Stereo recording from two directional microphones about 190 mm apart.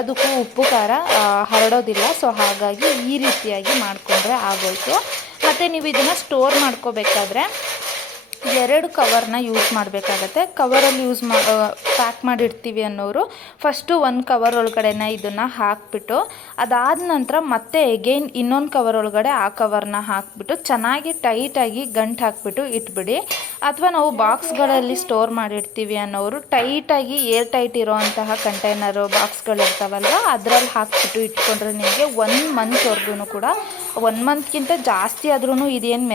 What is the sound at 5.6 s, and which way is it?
Speech, centre (ahead or behind).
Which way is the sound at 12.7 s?
10° left (ahead or behind).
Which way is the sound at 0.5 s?
15° left (ahead or behind).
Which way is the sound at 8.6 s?
10° left (ahead or behind).